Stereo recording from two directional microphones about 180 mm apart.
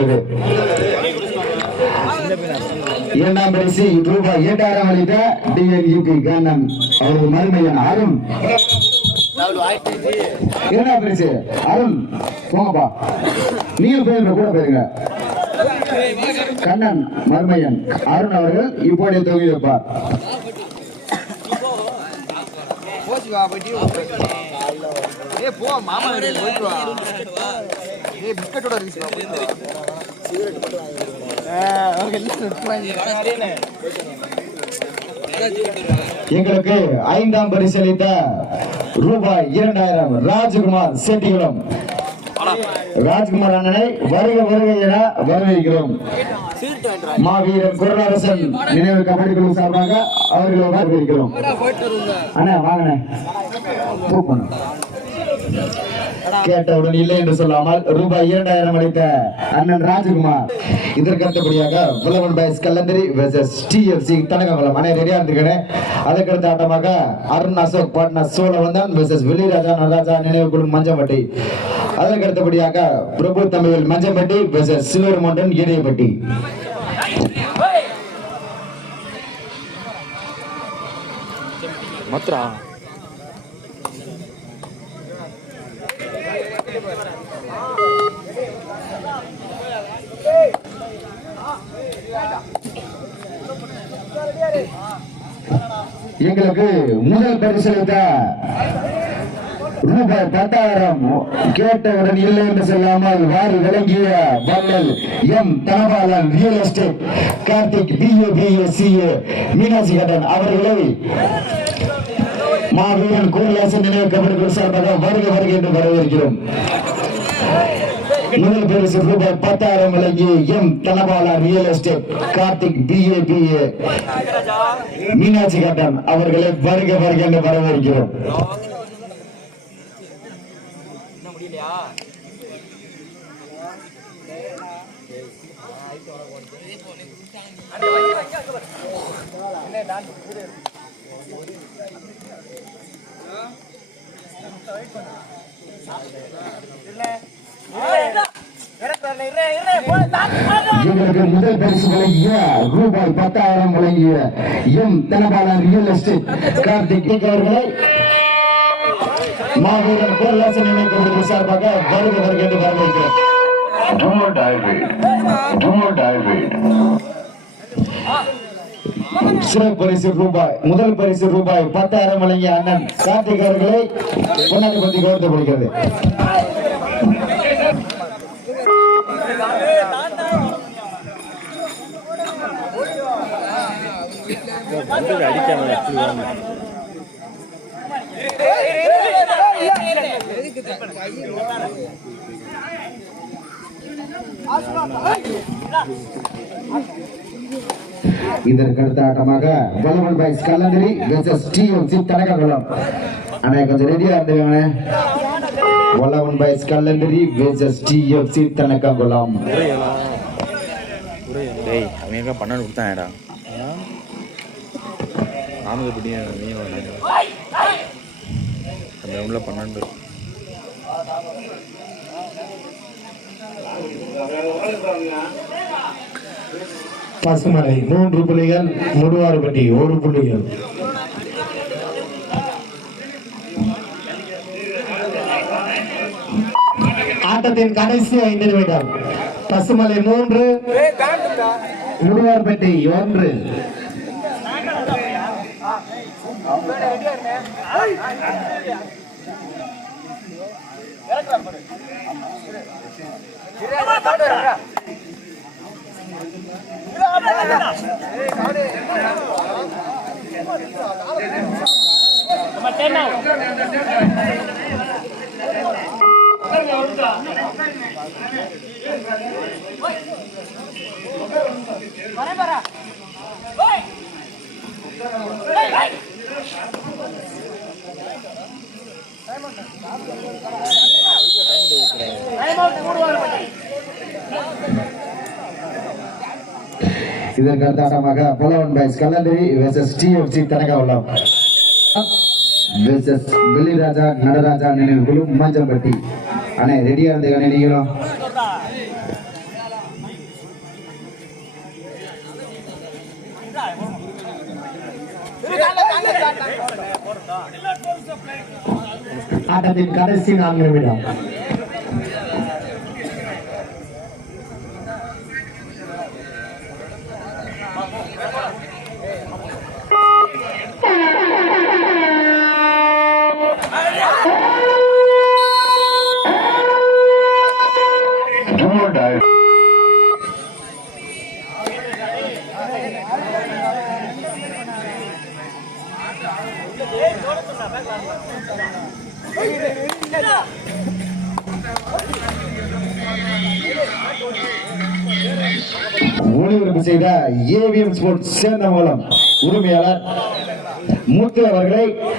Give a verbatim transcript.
இரண்டாம் பரிசு ரூபாய் ஏழாயிரம் அளித்த டிஎன்யூபி கண்ணன் அவரது மருமையன் அருண். இரண்டாம் பரிசு அருண் போங்கப்பா, நீங்க போயிருங்க கூட போயிருங்க. கண்ணன் மருமையன் அருண் அவர்கள் இப்போதைய தொகை வைப்பார். எங்களுக்கு ஐந்தாம் பரிசு அளித்த ரூபாய் இரண்டாயிரம் ராஜ்குமார் செட்டிகுளம். ராஜ்குமார் அண்ணனை வருக வருக என வரவேற்கிறோம். மாவீரன் குரலரசன் நினைவு கபடி குழு சார்பாக அவர்களை வரவேற்கிறோம். அண்ணா வாங்கண்ணே, கேட்டவுடன் இல்லை என்று சொல்லாமல் ரூபாய் இரண்டாயிரம் அளித்த அண்ணன் ராஜ்குமார். இதற்கு அடுத்தபடியாக புலவன் பாய்ஸ் கல்லந்தரி வெர்சஸ் டிஎஃப்சி தனகங்குளம் அண்ணே ரெடியா இருந்துக்கிறேன். அதற்கடுத்த ஆட்டமாக அருண் அசோக் பாட்னா சோழவந்தன் வெர்சஸ் வெளிராஜா நடராஜா நினைவு குழு மஞ்சம்பட்டி. அதற்கு அடுத்தபடியாக பிரபு Tamil Manjampatti versus silver mountain Idaiyapatti. Mathura எங்களுக்கு முதல் பரிசு அளித்த ரூபாய் பத்தாயிரம் கேட்டவுடன் இல்லை என்று சொல்லாமல் வாரி விளங்கிய வள்ளல் M Dhanapalan real estate Karthik பிஏபிஎஸ்சிஏ Meenakshi கடன் அவர்களை மாவீரன் குரலரசன் நினைவு கபடி குழு சார்பாக வருக வருக என்று வரவேற்கிறோம். முதல் பரிசு ரூபாய் பத்தாயிரம் வழங்கிய M தனபாலா real estate Karthik பிஏபிஏ Meenakshi கட்டன் அவர்களை வருக வருக என்று வரவேற்கிறோம். எங்களுக்கு முதல் பரிசு வழங்கிய ரூபாய் பத்தாயிரம் வழங்கிய M Dhanapalan real estate Karthik அவர்களை மாவீரன் குரலரசன் நினைவு சார்பாக வருக வருக என்று வரவேற்கிறோம். சிறப்பு பரிசு ரூபாய் முதல் பரிசு ரூபாய் பத்தாயிரம் வழங்கிய அண்ணன் கார்த்திக் அவர்களை பொன்னாடி பற்றி கௌரவப்படுகிறது. அடிக்காம இதற்கடுத்த ஆட்டமாக வல்லவன் பாய்ஸ் கல்லந்திரி வெர்சஸ் டிஎம்சி தடககுளம். அண்ணா கொஞ்சம் ரெடியா இருந்தவங்க. வல்லவன் பாய்ஸ் கல்லந்திரி வெர்சஸ் டிஎம்சி தடககுளம். டேய் அமீர்கா பண்ண கொடுத்தாடா. நாமக்கு பிடிங்க நீ வந்து. அந்த உள்ள பன்னெண்டு. பசுமலை மூன்று புள்ளிகள், முடுவார்பட்டி ஒரு புள்ளிகள். ஆட்டத்தின் கடைசி ஐந்து நிமிடம். பசுமலை மூன்று, முடுவார்பட்டி ஒன்று. இதற்கு ஆட்டமாக வல்லவன் boys கல்லந்திரி versus TMC தடககுளம் versus வெள்ளிராஜா Nataraja நினைவு குழு மஞ்சம்பட்டி. அண்ணே ரெடியா இருந்தீங்க நீங்களும். ஆட்டத்தின் கடைசி நான்கு நிமிடம். ஒளிபரப்பு செய்த ஏவிஎம் ஸ்போர்ட்ஸ் சேர்ந்த மூலம் உரிமையாளர் மூர்த்தி அவர்களை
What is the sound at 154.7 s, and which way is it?
A man's voice, 75° left (ahead or behind).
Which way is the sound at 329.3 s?
65° left (ahead or behind).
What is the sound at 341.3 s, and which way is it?
Music, 20° left (ahead or behind).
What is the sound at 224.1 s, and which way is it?
Speech, 40° left (ahead or behind).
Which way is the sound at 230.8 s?
35° left (ahead or behind).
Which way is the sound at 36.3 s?
40° left (ahead or behind).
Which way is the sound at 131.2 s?
45° left (ahead or behind).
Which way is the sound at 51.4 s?
55° left (ahead or behind).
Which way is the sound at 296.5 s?
70° left (ahead or behind).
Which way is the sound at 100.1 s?
70° left (ahead or behind).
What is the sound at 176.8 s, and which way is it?
Chatter, 35° left (ahead or behind).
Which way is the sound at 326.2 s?
30° left (ahead or behind).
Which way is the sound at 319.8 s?
45° left (ahead or behind).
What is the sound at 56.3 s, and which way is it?
A man's voice, 45° left (ahead or behind).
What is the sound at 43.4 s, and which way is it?
A man's voice, 45° left (ahead or behind).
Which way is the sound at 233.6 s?
45° left (ahead or behind).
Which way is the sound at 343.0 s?
80° left.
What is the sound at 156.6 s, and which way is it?
Speech, 60° left (ahead or behind).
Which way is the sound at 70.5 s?
40° left (ahead or behind).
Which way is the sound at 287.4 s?
65° left (ahead or behind).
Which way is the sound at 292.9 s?
70° left (ahead or behind).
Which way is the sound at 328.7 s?
45° left (ahead or behind).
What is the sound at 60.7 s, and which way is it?
A man's voice, 50° left (ahead or behind).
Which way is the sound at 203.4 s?
70° left (ahead or behind).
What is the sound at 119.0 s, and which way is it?
A man's voice, 40° left (ahead or behind).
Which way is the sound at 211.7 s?
20° right (ahead or behind).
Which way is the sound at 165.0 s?
15° left (ahead or behind).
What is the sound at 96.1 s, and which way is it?
A man's voice, 75° left (ahead or behind).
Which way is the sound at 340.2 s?
30° left (ahead or behind).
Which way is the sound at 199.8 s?
75° left (ahead or behind).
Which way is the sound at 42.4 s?
40° left (ahead or behind).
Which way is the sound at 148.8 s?
10° left (ahead or behind).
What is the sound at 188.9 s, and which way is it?
Chatter, 30° left (ahead or behind).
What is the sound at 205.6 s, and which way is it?
Speech, 45° left (ahead or behind).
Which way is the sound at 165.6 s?
40° left (ahead or behind).